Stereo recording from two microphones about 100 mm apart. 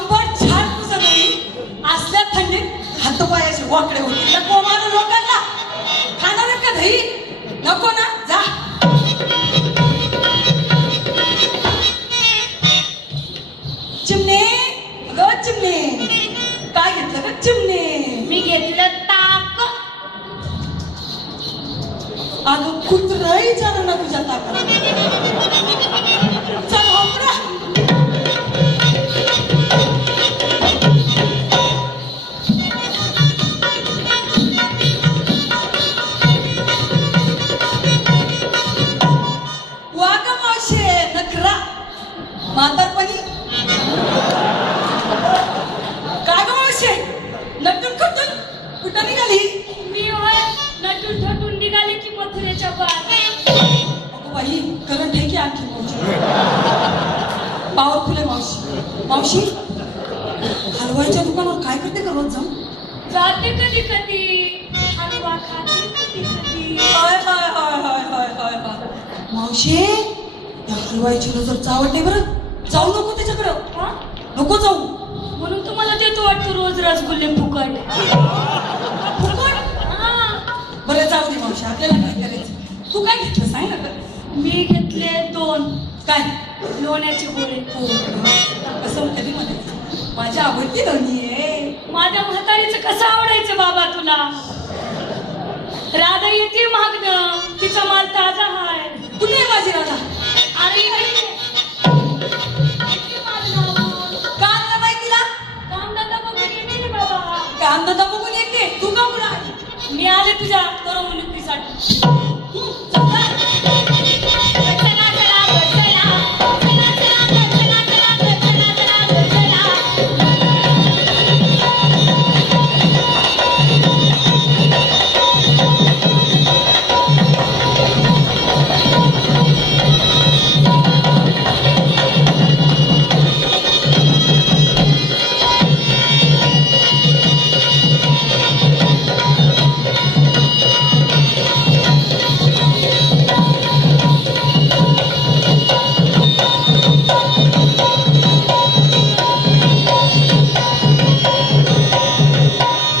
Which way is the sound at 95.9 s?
45° right (ahead or behind).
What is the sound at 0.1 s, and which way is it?
Music, 50° right (ahead or behind).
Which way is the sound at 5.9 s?
45° right (ahead or behind).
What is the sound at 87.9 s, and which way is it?
Music, 40° right (ahead or behind).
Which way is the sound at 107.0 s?
45° right (ahead or behind).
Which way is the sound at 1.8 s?
45° right (ahead or behind).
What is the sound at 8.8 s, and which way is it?
Music, 60° right (ahead or behind).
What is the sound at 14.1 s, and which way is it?
Child singing, 40° right (ahead or behind).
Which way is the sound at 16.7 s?
45° right (ahead or behind).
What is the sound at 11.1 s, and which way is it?
Music, 60° right (ahead or behind).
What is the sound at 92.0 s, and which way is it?
A woman's voice, 45° right (ahead or behind).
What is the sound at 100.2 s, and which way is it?
Music, 50° right (ahead or behind).